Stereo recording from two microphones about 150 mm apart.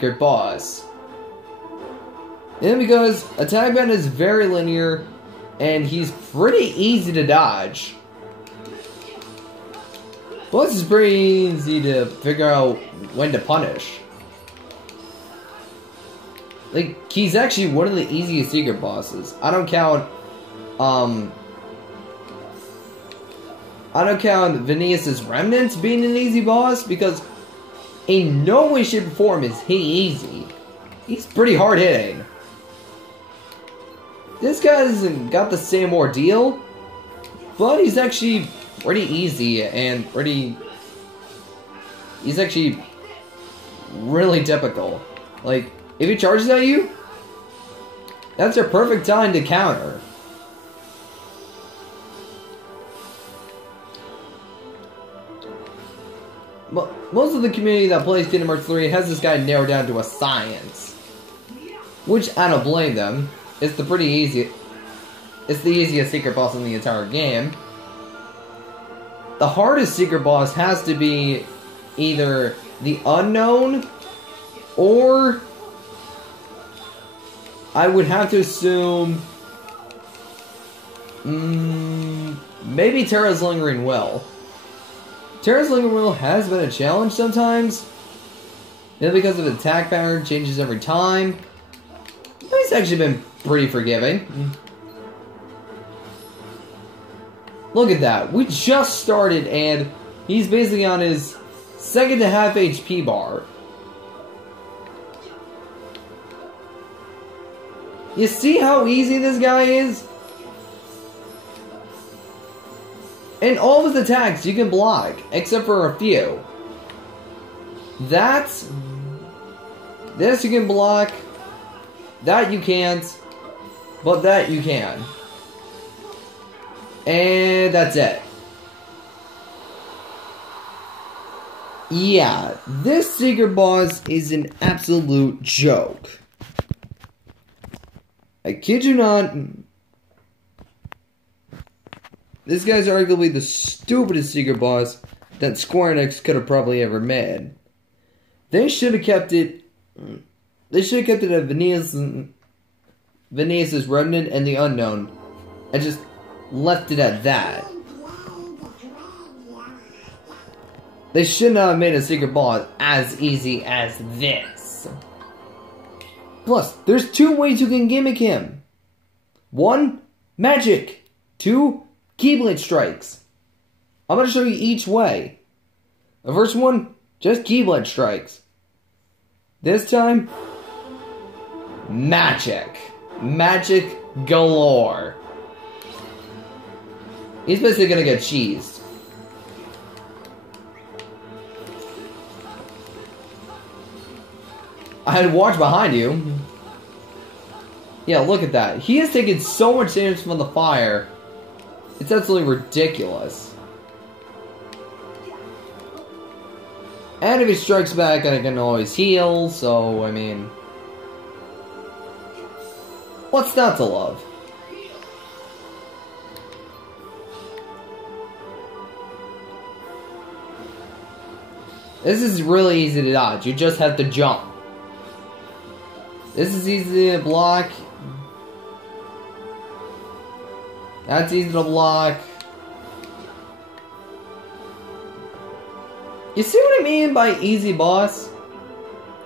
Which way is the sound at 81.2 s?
40° left (ahead or behind).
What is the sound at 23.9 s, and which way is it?
Speech, 40° left (ahead or behind).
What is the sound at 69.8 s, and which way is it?
Speech, 40° left (ahead or behind).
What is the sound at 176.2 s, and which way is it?
Speech, 35° left (ahead or behind).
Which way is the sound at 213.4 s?
40° left (ahead or behind).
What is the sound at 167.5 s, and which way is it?
Speech, 30° left (ahead or behind).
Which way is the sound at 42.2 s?
40° left (ahead or behind).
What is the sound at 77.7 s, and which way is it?
Speech, 40° left (ahead or behind).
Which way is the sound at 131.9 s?
35° left (ahead or behind).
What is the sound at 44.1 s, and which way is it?
Speech, 45° left (ahead or behind).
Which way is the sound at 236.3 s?
40° left (ahead or behind).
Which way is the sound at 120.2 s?
45° left (ahead or behind).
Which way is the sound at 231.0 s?
40° left (ahead or behind).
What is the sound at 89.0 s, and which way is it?
Speech, 40° left (ahead or behind).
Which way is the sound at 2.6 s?
40° left (ahead or behind).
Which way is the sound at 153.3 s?
35° left (ahead or behind).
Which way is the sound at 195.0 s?
40° left (ahead or behind).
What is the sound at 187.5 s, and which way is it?
Speech, 40° left (ahead or behind).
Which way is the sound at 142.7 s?
30° left (ahead or behind).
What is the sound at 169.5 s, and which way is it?
Speech, 35° left (ahead or behind).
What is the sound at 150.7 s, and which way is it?
Speech, 35° left (ahead or behind).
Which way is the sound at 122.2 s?
40° left (ahead or behind).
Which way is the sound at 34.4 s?
40° left (ahead or behind).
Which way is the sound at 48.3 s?
40° left (ahead or behind).